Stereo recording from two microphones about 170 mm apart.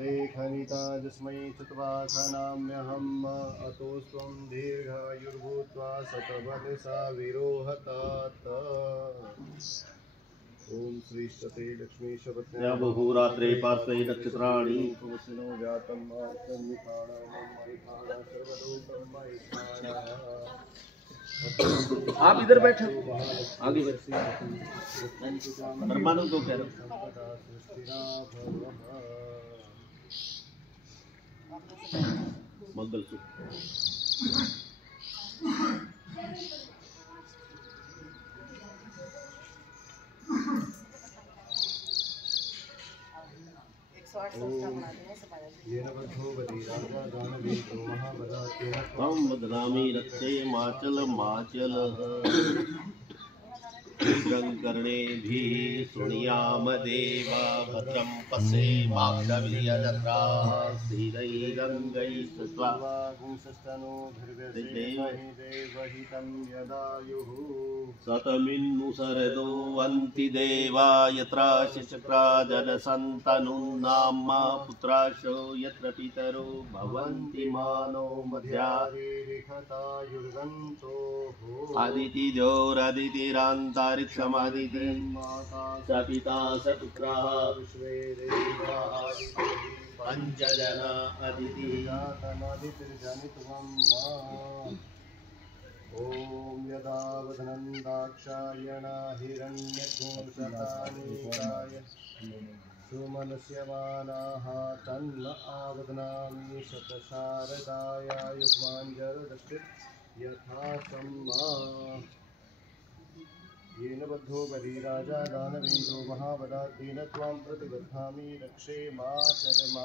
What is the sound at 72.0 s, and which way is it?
Mantra, 45° right (ahead or behind).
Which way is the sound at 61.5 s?
40° right (ahead or behind).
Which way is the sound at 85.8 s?
50° right (ahead or behind).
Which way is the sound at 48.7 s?
45° right (ahead or behind).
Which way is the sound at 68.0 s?
40° right (ahead or behind).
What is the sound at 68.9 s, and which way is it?
Mantra, 40° right (ahead or behind).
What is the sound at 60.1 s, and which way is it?
Mantra, 60° right (ahead or behind).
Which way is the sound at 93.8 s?
10° left (ahead or behind).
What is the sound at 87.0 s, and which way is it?
Speech, 60° right (ahead or behind).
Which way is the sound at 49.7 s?
45° right (ahead or behind).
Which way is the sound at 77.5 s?
35° right (ahead or behind).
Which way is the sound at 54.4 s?
55° right (ahead or behind).